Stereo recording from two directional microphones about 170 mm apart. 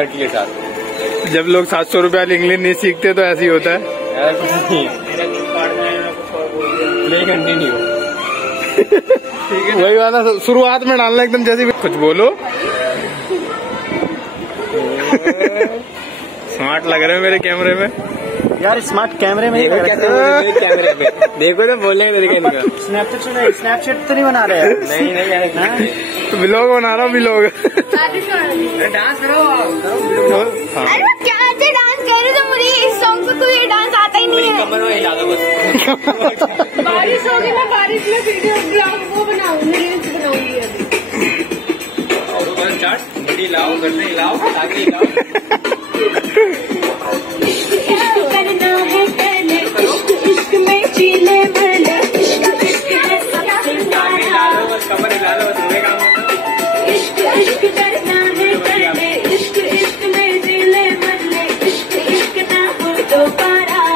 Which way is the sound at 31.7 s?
40° right (ahead or behind).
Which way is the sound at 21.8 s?
30° left (ahead or behind).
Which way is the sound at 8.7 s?
25° right (ahead or behind).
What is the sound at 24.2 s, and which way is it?
Speech, 20° right (ahead or behind).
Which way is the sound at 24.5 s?
10° right (ahead or behind).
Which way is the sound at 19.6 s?
15° left (ahead or behind).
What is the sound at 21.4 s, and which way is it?
A man's voice, 20° left (ahead or behind).